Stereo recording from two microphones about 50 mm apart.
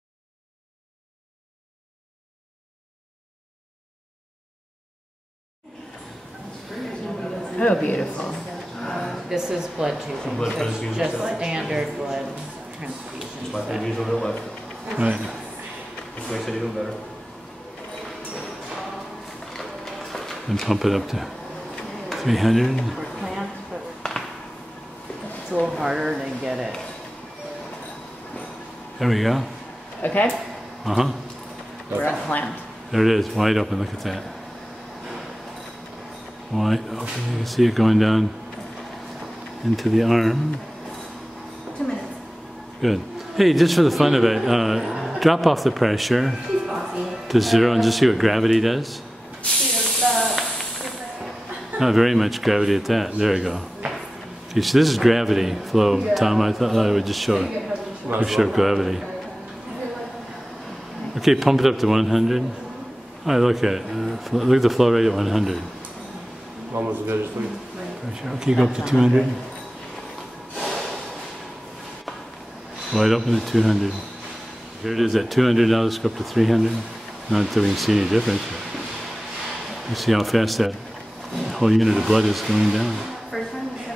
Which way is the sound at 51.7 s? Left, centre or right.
Centre.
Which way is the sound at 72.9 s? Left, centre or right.
Centre.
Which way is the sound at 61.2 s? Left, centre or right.
Centre.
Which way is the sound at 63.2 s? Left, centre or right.
Centre.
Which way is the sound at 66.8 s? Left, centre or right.
Right.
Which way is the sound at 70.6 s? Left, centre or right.
Centre.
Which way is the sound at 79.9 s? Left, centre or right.
Centre.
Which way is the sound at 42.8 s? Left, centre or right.
Centre.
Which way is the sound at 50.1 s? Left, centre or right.
Centre.